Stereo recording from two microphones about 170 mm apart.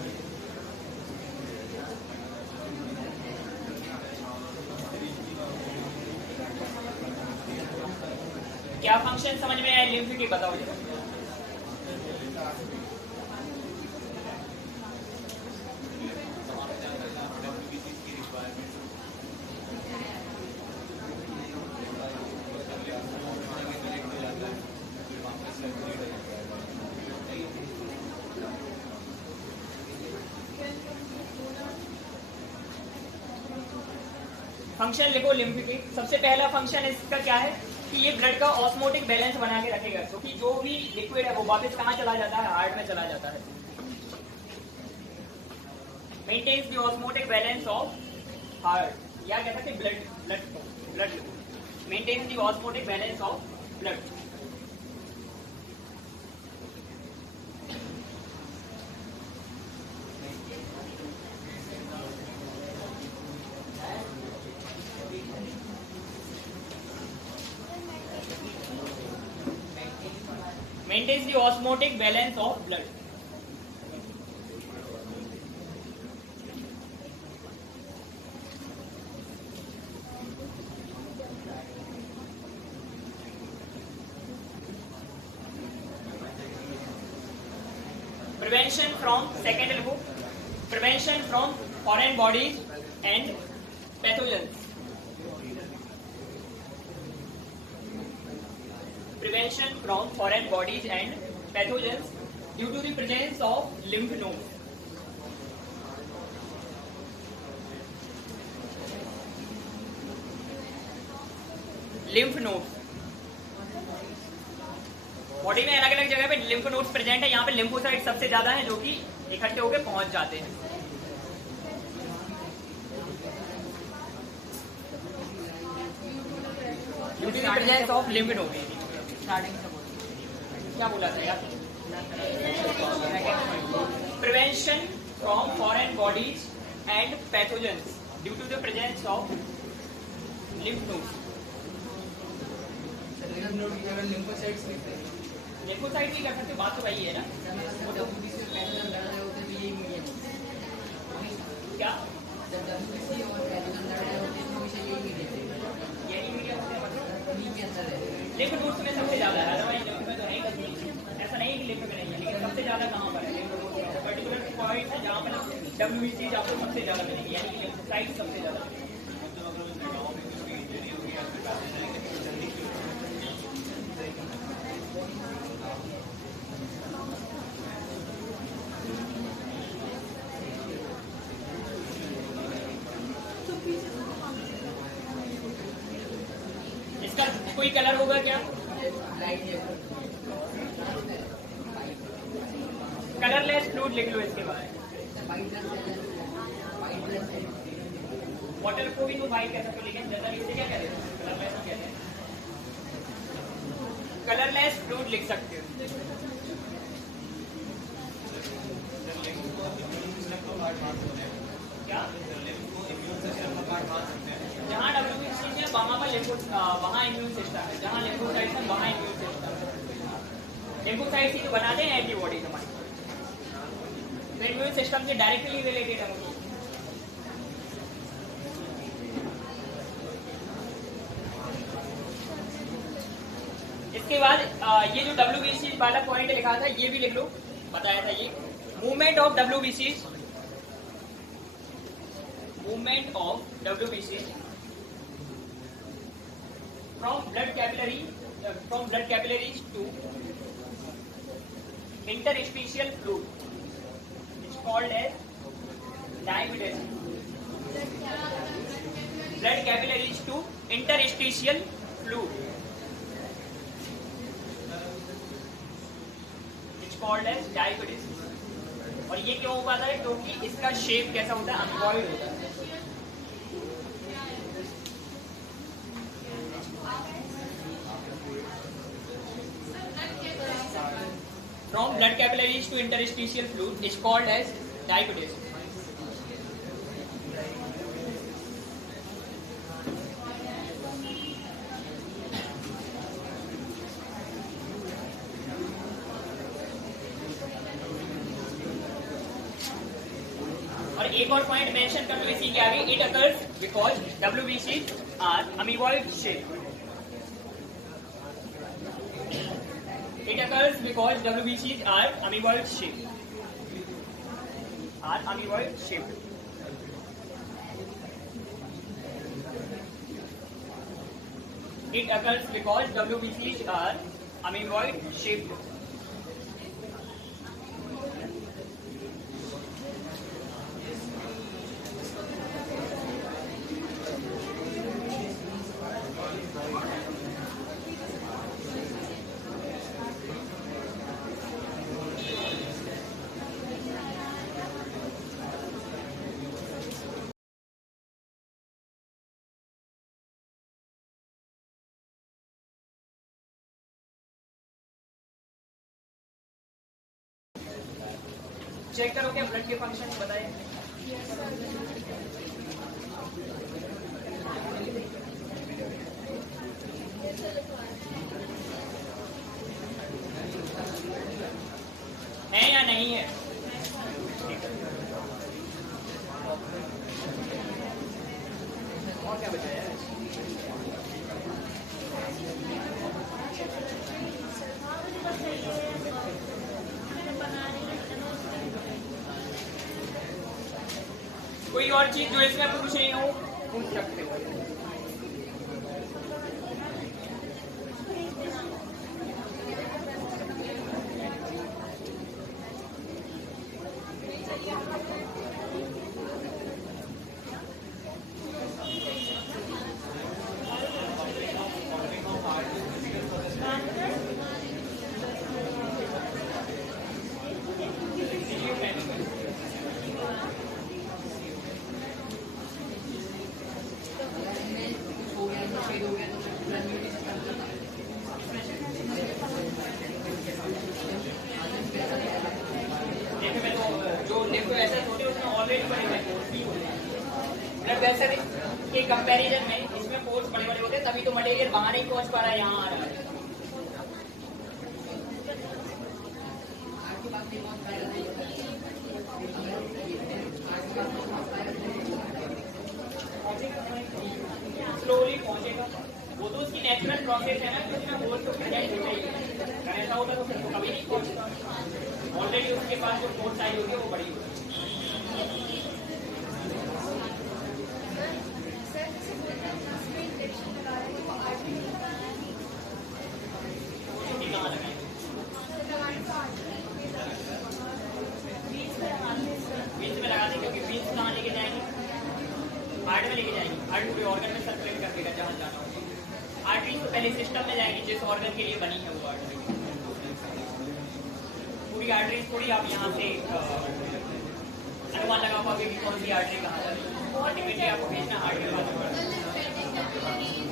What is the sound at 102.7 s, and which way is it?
A woman's voice, 35° right (ahead or behind).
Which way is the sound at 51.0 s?
20° right (ahead or behind).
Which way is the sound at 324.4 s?
Centre (ahead or behind).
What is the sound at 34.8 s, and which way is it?
A woman's voice, 20° right (ahead or behind).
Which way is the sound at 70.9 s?
40° right (ahead or behind).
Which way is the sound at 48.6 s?
15° right (ahead or behind).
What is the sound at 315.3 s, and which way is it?
A man's voice, 15° left (ahead or behind).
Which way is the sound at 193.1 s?
Centre (ahead or behind).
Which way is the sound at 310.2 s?
35° right (ahead or behind).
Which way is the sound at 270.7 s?
Centre (ahead or behind).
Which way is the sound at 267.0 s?
15° left (ahead or behind).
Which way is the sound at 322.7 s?
20° right (ahead or behind).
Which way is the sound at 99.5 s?
20° left (ahead or behind).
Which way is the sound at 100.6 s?
Centre (ahead or behind).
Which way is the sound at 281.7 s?
35° right (ahead or behind).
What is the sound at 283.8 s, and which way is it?
Speech, 30° right (ahead or behind).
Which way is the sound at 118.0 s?
15° left (ahead or behind).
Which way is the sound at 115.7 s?
Centre (ahead or behind).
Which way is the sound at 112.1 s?
Centre (ahead or behind).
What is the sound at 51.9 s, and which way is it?
A woman's voice, centre (ahead or behind).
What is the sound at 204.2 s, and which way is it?
A woman's voice, 20° right (ahead or behind).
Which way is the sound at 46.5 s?
20° left (ahead or behind).